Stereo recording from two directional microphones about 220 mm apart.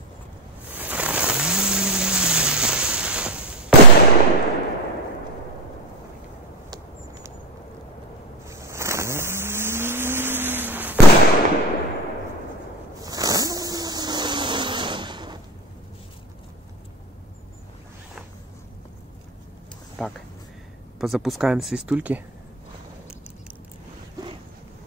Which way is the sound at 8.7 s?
10° right (ahead or behind).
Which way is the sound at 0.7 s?
5° right (ahead or behind).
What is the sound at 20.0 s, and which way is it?
Speech, centre (ahead or behind).